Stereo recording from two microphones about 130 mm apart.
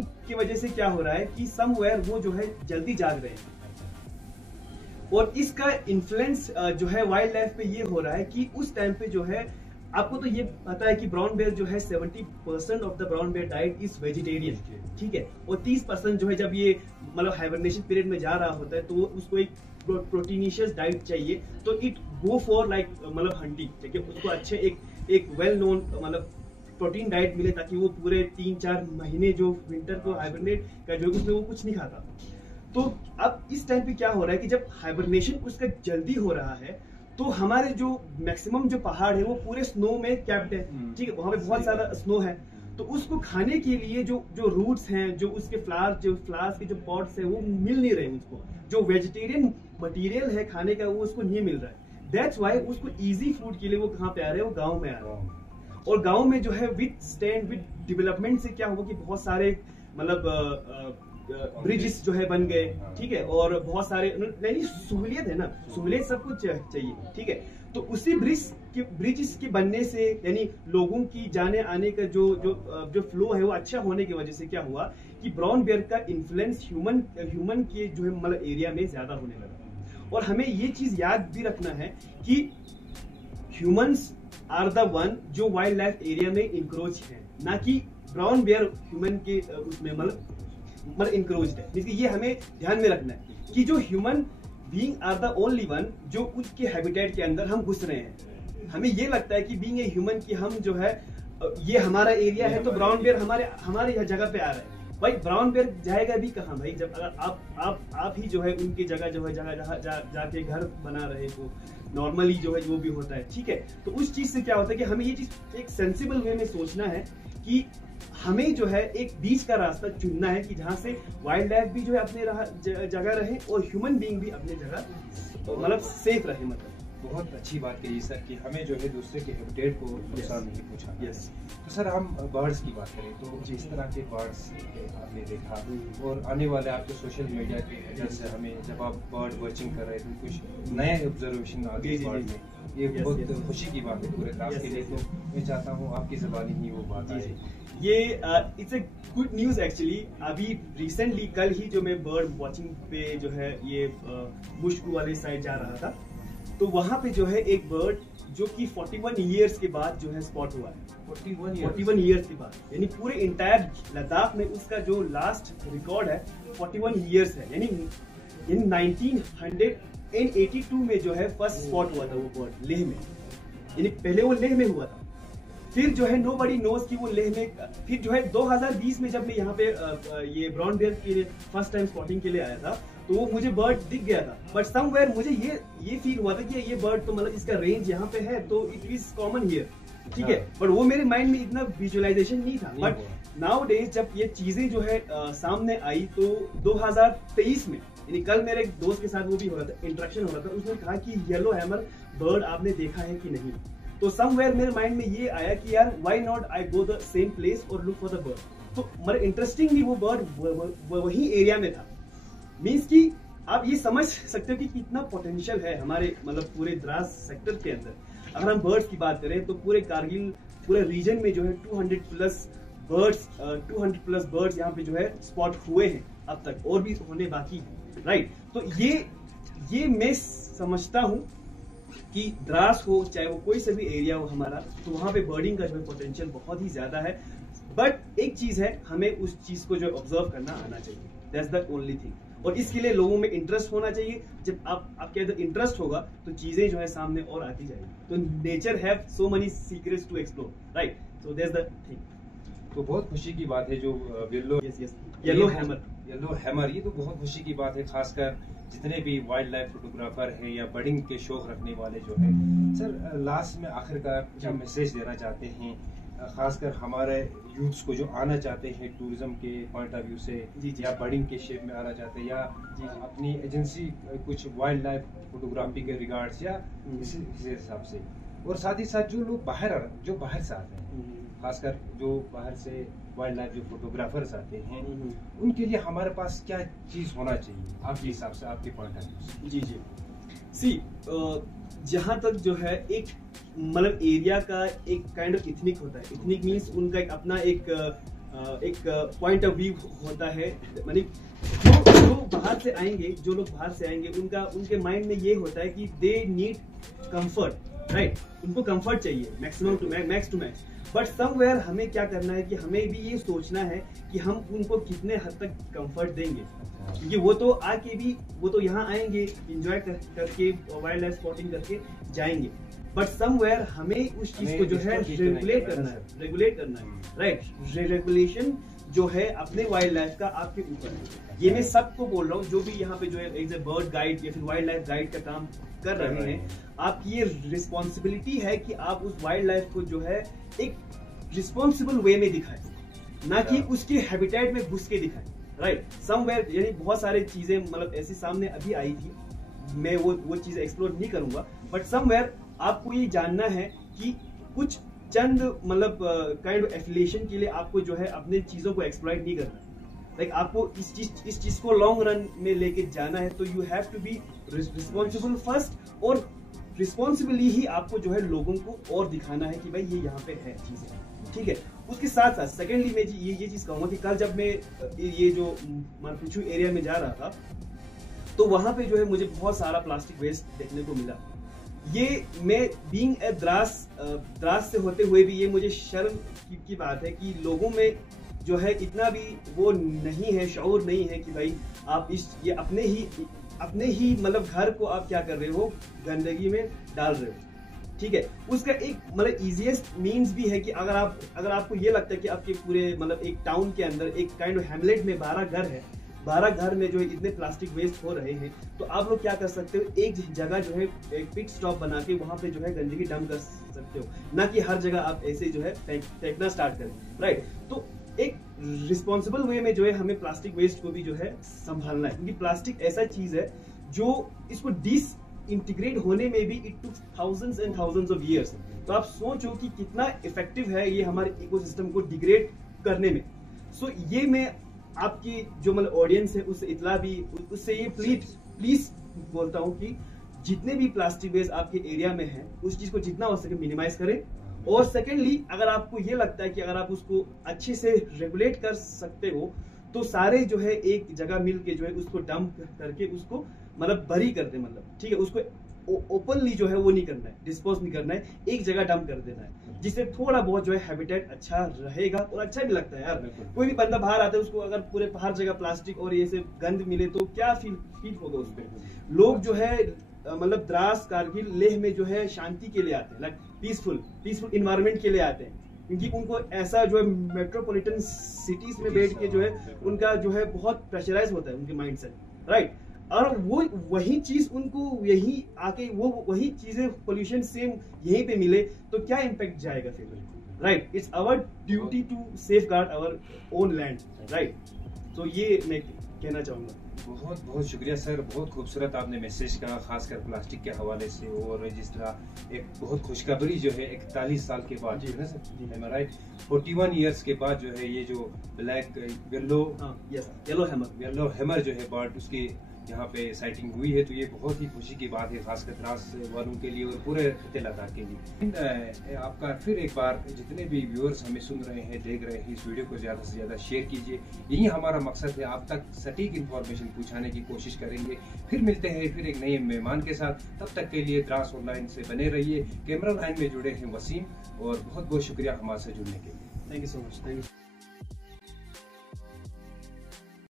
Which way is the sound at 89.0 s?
Centre (ahead or behind).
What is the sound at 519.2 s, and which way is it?
A man's voice, 5° right (ahead or behind).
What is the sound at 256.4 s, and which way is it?
A man's voice, 25° right (ahead or behind).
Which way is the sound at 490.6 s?
20° left (ahead or behind).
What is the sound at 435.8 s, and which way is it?
A man's voice, 20° left (ahead or behind).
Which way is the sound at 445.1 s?
20° left (ahead or behind).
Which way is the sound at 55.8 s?
15° left (ahead or behind).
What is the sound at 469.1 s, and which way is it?
Speech, 20° left (ahead or behind).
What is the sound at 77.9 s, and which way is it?
Speech, 15° left (ahead or behind).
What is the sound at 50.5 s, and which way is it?
A woman's voice, 15° left (ahead or behind).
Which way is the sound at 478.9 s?
15° left (ahead or behind).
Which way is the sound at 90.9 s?
15° left (ahead or behind).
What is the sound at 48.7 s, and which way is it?
A woman's voice, 15° left (ahead or behind).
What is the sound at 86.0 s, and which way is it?
Speech, centre (ahead or behind).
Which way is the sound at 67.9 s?
15° left (ahead or behind).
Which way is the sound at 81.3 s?
Centre (ahead or behind).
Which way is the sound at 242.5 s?
15° left (ahead or behind).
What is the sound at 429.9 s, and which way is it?
A man's voice, 20° left (ahead or behind).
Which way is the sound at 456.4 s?
20° left (ahead or behind).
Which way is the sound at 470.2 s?
20° left (ahead or behind).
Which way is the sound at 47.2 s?
15° left (ahead or behind).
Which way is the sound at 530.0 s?
15° right (ahead or behind).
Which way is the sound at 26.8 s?
15° left (ahead or behind).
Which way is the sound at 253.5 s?
5° right (ahead or behind).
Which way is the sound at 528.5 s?
5° right (ahead or behind).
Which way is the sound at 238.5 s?
15° left (ahead or behind).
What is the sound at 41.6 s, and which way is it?
A man's voice, 15° left (ahead or behind).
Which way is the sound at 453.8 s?
20° left (ahead or behind).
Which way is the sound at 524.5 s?
10° right (ahead or behind).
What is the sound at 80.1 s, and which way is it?
Speech, 20° left (ahead or behind).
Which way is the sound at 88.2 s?
15° left (ahead or behind).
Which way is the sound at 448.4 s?
20° left (ahead or behind).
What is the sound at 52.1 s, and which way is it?
A woman's voice, 15° left (ahead or behind).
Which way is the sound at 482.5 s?
20° left (ahead or behind).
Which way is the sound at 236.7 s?
15° left (ahead or behind).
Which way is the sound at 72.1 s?
15° left (ahead or behind).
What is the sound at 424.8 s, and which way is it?
A man's voice, 15° left (ahead or behind).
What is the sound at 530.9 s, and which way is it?
A man's voice, centre (ahead or behind).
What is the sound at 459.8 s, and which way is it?
Speech, 15° left (ahead or behind).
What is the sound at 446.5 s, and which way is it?
A man's voice, 20° left (ahead or behind).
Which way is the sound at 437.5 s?
20° left (ahead or behind).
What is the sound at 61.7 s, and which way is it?
A woman's voice, 15° left (ahead or behind).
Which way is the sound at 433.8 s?
20° left (ahead or behind).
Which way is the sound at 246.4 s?
15° left (ahead or behind).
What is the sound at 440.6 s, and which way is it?
A man's voice, 20° left (ahead or behind).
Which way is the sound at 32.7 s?
15° left (ahead or behind).